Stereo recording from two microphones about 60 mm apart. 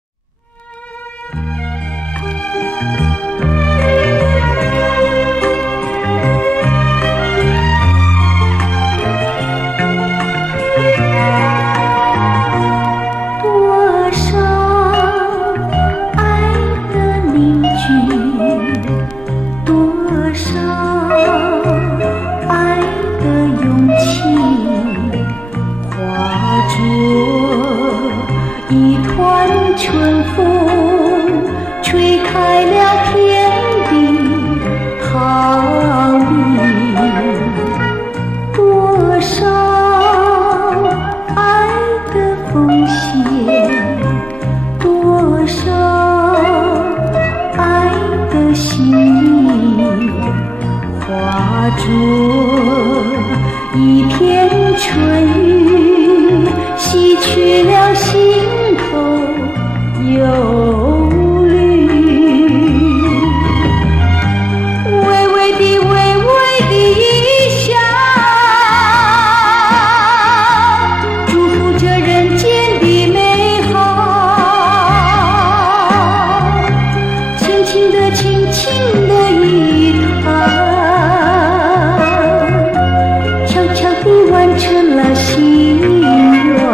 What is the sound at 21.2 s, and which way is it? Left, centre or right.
Music, centre.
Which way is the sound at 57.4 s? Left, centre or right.
Centre.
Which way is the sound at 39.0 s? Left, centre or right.
Centre.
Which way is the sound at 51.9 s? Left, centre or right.
Centre.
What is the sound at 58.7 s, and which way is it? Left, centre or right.
Music, centre.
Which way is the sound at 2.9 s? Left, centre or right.
Centre.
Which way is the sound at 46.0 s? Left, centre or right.
Centre.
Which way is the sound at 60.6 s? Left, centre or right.
Left.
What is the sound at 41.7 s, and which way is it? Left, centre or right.
Music, centre.